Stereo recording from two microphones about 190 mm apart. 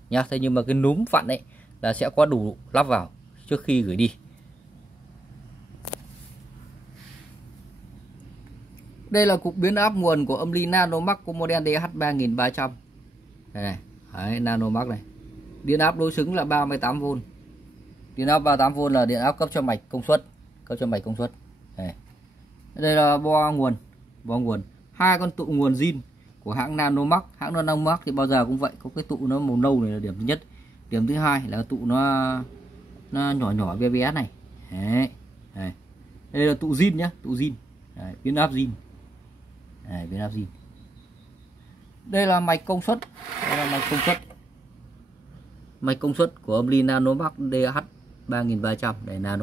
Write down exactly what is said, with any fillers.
nhá. Thế nhưng mà cái núm vặn ấy là sẽ có đủ lắp vào trước khi gửi đi. Đây là cục biến áp nguồn của âm ly Nanomax của model D H ba nghìn ba trăm. Đây này, đấy, Nanomax này. Điện áp đối xứng là ba mươi tám vôn. Điện áp ba mươi tám vôn là điện áp cấp cho mạch công suất, cấp cho mạch công suất. Đây, đây là bo nguồn, bo nguồn. Hai con tụ nguồn zin của hãng Nanomax. Hãng Nanomax thì bao giờ cũng vậy, có cái tụ nó màu nâu này là điểm thứ nhất. Điểm thứ hai là tụ nó nó nhỏ nhỏ bé bé này. Đấy. Đây. Đây là tụ zin nhá, tụ zin. Đấy, biến áp zin. Đấy, biến áp zin. Đây là mạch công suất, đây là mạch công suất. Mạch công suất của âm ly Nanomax D H ba nghìn ba trăm. Đây, nano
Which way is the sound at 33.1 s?
15° left (ahead or behind).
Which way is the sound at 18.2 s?
15° left (ahead or behind).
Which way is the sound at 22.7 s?
15° left (ahead or behind).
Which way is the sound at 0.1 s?
5° left (ahead or behind).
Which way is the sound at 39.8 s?
15° left (ahead or behind).